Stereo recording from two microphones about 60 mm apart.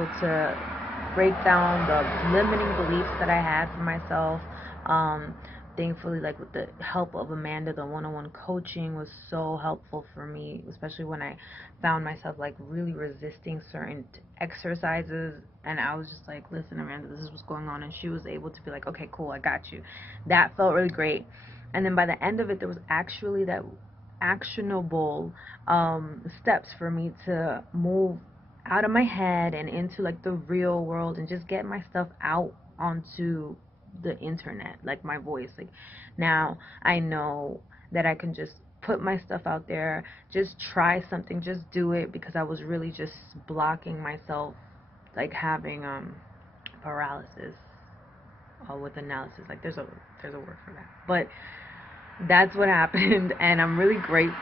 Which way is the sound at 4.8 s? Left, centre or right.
Right.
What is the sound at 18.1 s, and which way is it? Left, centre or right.
Speech, right.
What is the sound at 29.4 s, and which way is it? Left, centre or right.
Speech, right.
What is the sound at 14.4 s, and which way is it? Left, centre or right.
Speech, right.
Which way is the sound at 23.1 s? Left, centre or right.
Right.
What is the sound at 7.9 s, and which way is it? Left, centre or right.
Speech, right.